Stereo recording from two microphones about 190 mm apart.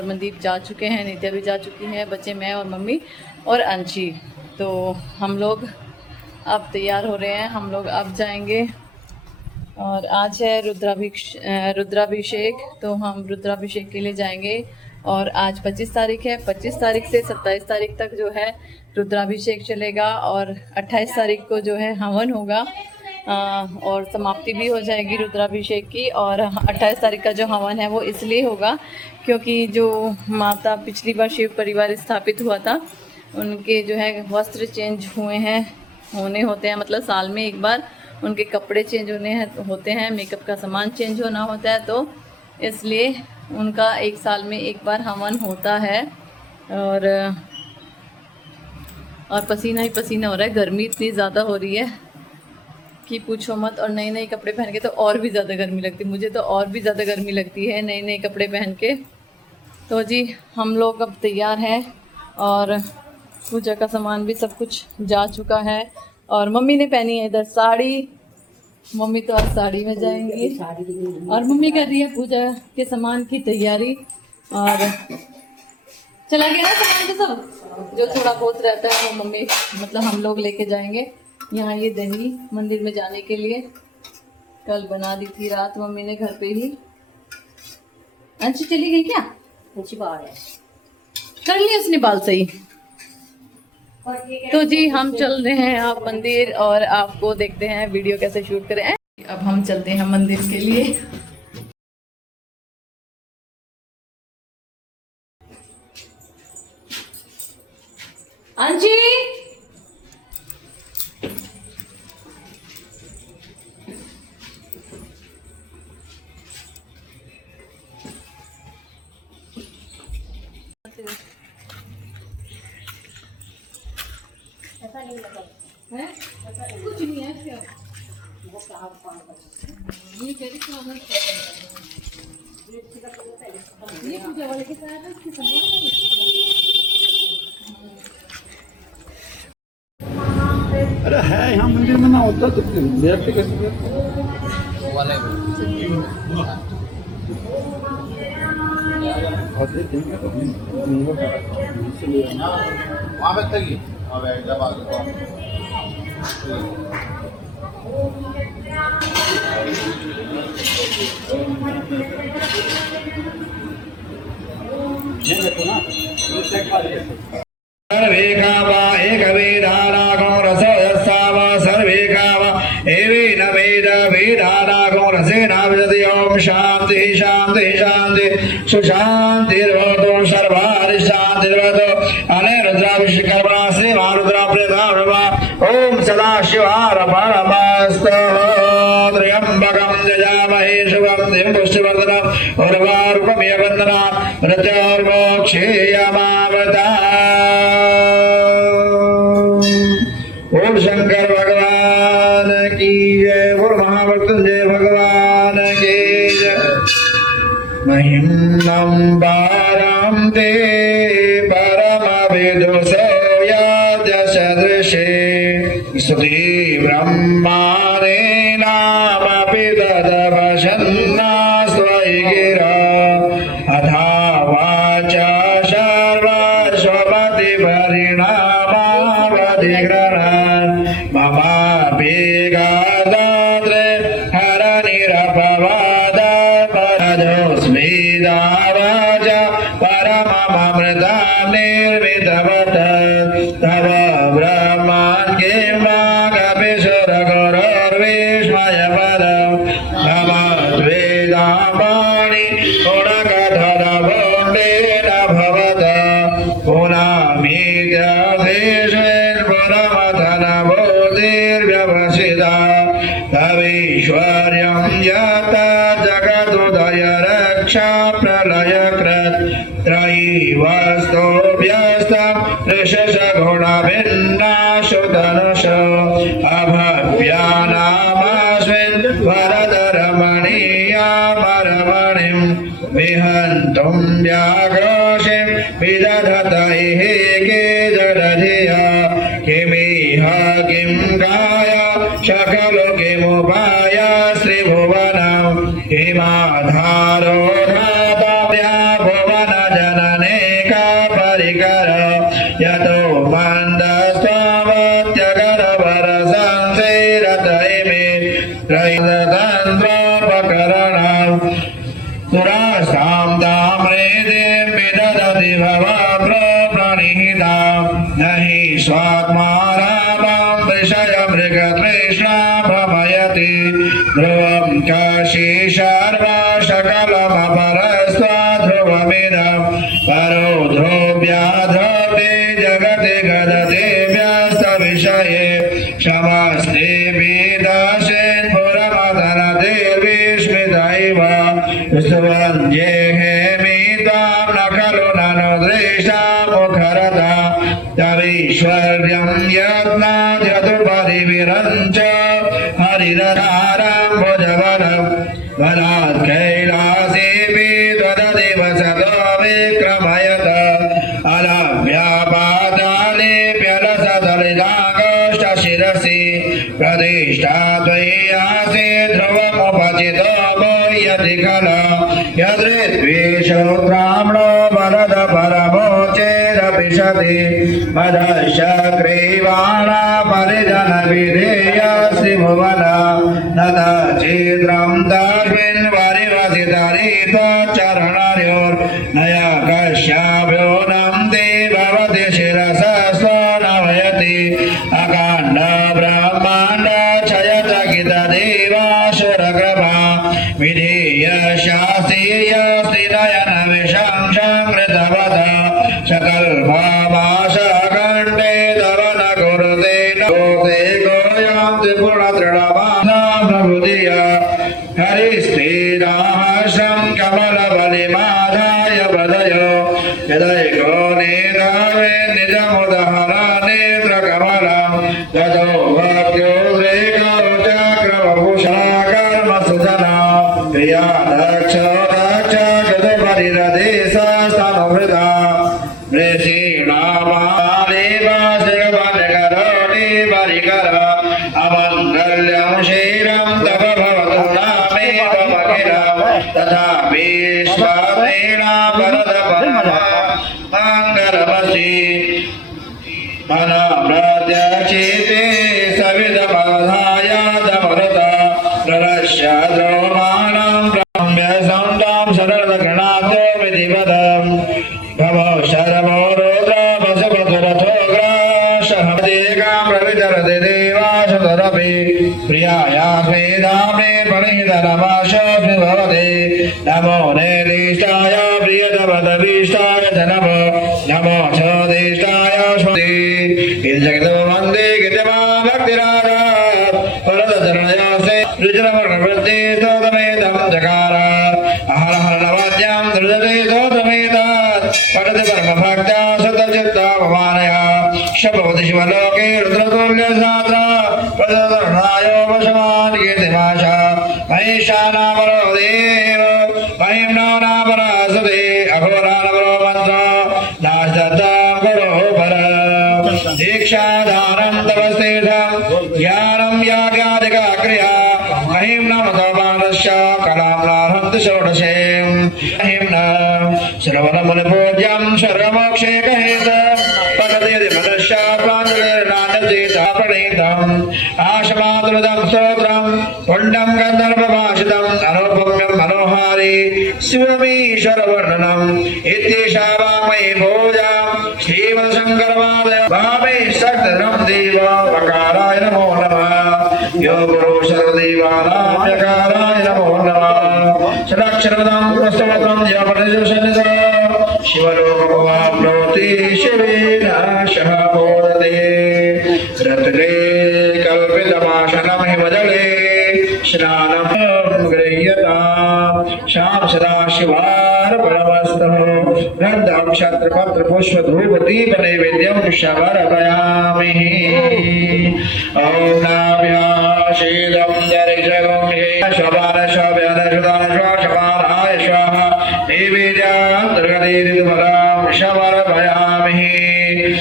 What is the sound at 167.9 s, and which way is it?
Chant, 50° right (ahead or behind).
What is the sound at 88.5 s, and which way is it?
A woman's voice, 15° left (ahead or behind).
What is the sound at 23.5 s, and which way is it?
A woman's voice, centre (ahead or behind).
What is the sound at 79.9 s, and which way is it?
A woman's voice, 20° left (ahead or behind).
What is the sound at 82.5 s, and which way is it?
A woman's voice, 25° left (ahead or behind).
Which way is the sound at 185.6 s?
20° right (ahead or behind).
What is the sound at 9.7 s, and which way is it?
Speech, 20° left (ahead or behind).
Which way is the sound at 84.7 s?
20° left (ahead or behind).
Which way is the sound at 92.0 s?
15° right (ahead or behind).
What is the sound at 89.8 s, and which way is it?
A woman's voice, 10° right (ahead or behind).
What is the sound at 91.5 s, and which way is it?
Speech, 5° left (ahead or behind).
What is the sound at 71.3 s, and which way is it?
A woman's voice, 30° left (ahead or behind).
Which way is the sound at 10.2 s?
5° left (ahead or behind).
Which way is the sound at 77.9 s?
20° left (ahead or behind).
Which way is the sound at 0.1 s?
Centre (ahead or behind).